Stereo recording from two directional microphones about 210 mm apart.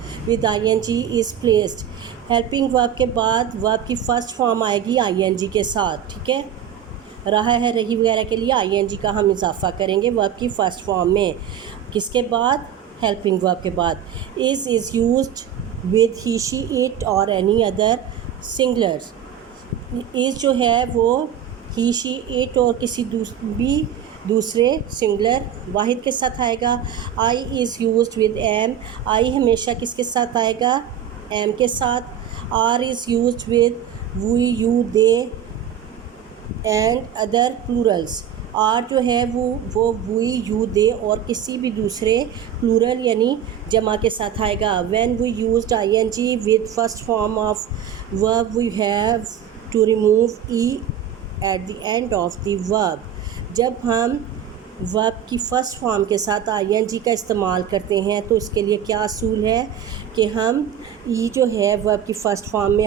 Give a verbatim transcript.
With I N G is placed. Helping verb के बाद verb की फ़र्स्ट फॉर्म आएगी आई एन जी के साथ, ठीक है। रहा है, रही वगैरह के लिए आई एन जी का हम इजाफा करेंगे वर्ब की फ़र्स्ट फॉर्म में। किसके बाद? हेल्पिंग वर्ब के बाद। Is is used with he she it और एनी अदर सिंगुलर्स। इज़ जो है वो ही शी इट और किसी दूस, भी दूसरे सिंगुलर वाहिद के साथ आएगा। I is used with M. आई हमेशा किसके साथ आएगा? एम के साथ। Are is used with we, you, they and other Plurals. Are जो है वो वो वी, यू, दे और किसी भी दूसरे प्लूरल यानी जमा के साथ आएगा। When we used I N G with first form of verb we have to remove E at the end of the verb. जब हम वर्ब की फ़र्स्ट फॉर्म के साथ आई एन जी का इस्तेमाल करते हैं तो इसके लिए क्या असूल है कि हम ई जो है वर्ब की फ़र्स्ट फॉर्म में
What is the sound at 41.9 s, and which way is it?
A woman's voice, 20° right (ahead or behind).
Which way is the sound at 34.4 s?
20° right (ahead or behind).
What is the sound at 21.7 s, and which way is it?
A woman's voice, 20° right (ahead or behind).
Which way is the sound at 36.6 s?
15° right (ahead or behind).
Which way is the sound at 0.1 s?
20° right (ahead or behind).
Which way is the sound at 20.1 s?
20° right (ahead or behind).